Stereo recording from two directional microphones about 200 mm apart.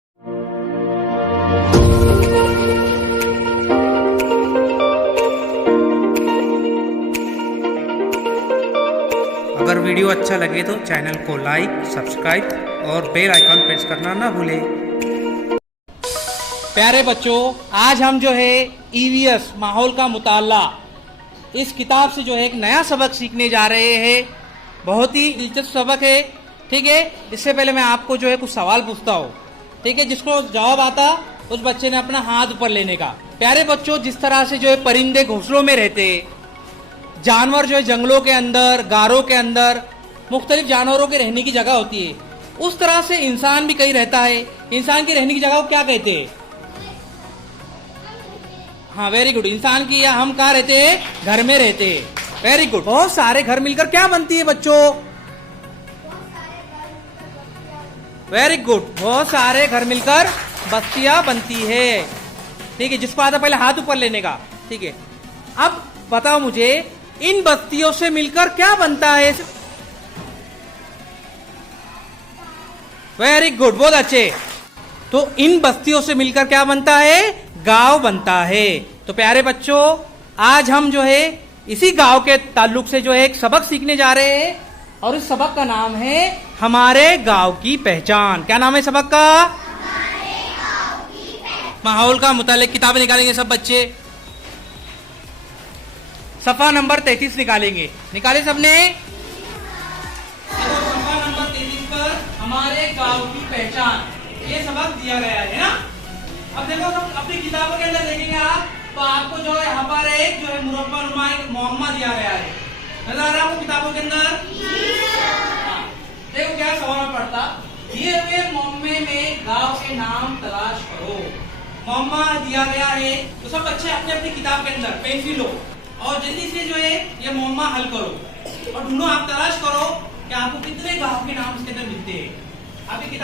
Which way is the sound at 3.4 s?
10° right (ahead or behind).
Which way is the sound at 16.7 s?
20° right (ahead or behind).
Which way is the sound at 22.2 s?
30° right (ahead or behind).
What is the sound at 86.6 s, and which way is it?
A man's voice, centre (ahead or behind).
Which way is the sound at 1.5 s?
10° left (ahead or behind).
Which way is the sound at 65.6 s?
10° left (ahead or behind).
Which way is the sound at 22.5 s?
15° right (ahead or behind).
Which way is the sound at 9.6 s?
Centre (ahead or behind).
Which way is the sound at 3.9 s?
10° left (ahead or behind).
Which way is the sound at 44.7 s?
25° right (ahead or behind).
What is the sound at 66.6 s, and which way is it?
A man's voice, 5° left (ahead or behind).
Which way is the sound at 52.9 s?
10° left (ahead or behind).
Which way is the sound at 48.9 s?
20° right (ahead or behind).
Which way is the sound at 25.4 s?
25° right (ahead or behind).